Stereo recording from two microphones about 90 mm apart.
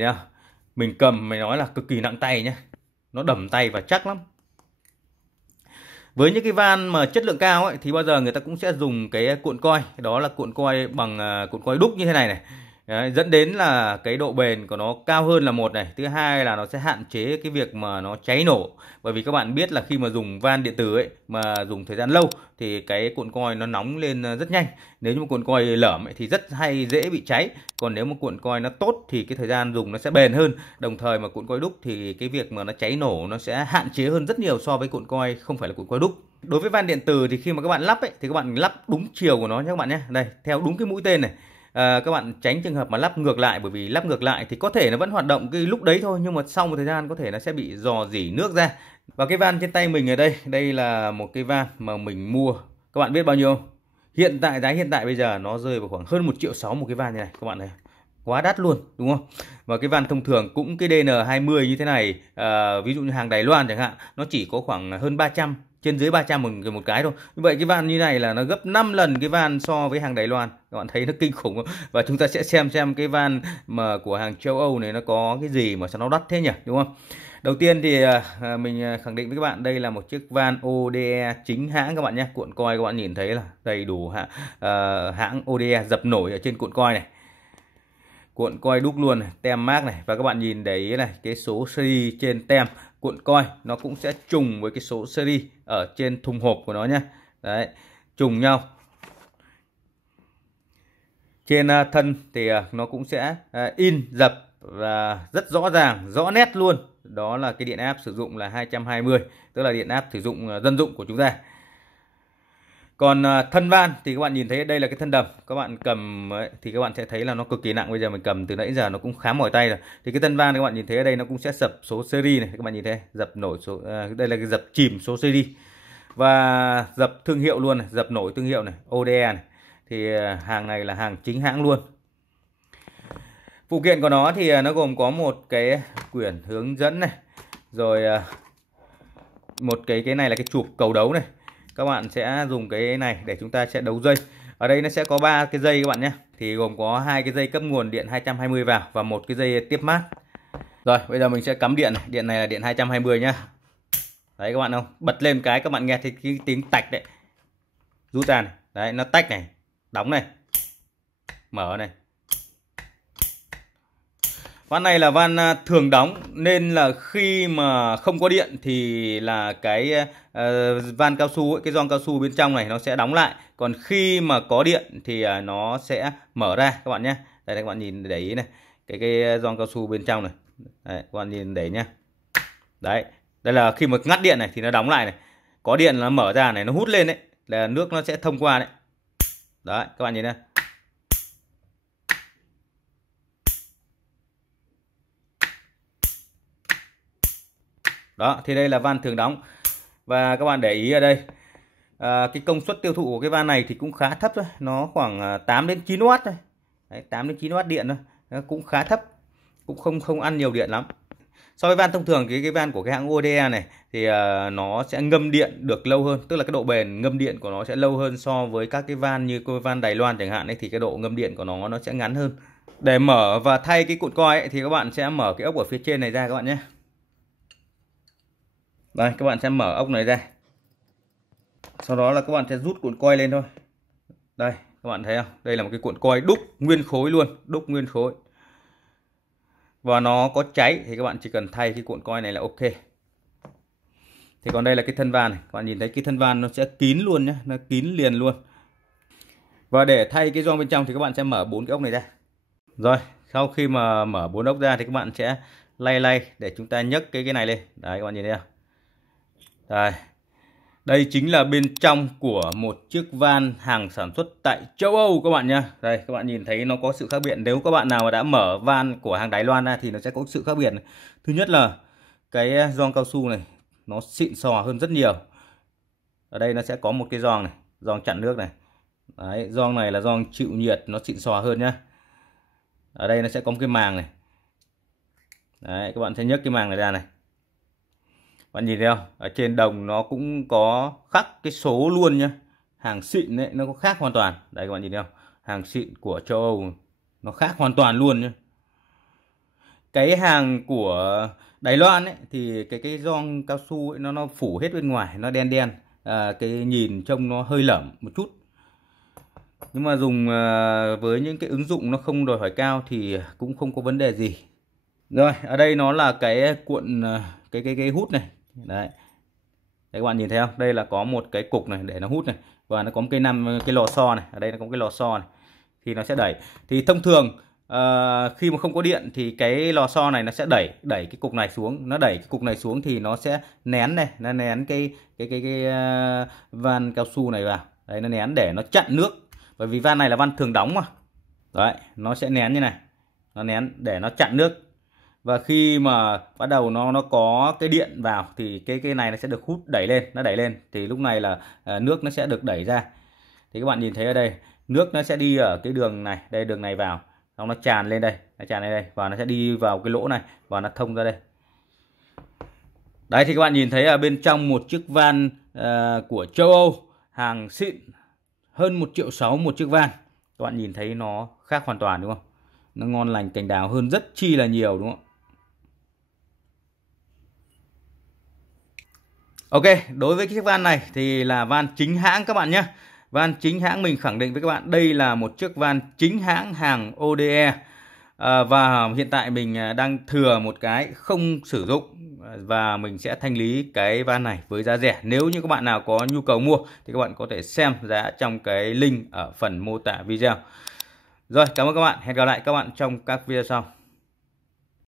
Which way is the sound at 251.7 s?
35° right (ahead or behind).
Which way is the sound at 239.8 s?
10° right (ahead or behind).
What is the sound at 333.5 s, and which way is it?
Speech, 40° right (ahead or behind).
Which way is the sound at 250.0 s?
65° right (ahead or behind).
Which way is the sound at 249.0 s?
20° right (ahead or behind).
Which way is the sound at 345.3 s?
45° right (ahead or behind).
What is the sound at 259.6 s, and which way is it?
Speech, centre (ahead or behind).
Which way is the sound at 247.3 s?
90° right.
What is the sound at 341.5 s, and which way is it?
Speech, 55° right (ahead or behind).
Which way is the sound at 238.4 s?
5° right (ahead or behind).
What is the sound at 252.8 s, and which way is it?
Speech, centre (ahead or behind).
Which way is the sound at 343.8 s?
35° right (ahead or behind).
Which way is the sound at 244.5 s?
30° right (ahead or behind).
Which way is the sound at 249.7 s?
40° right (ahead or behind).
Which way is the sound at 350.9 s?
50° right (ahead or behind).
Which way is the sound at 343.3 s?
55° right (ahead or behind).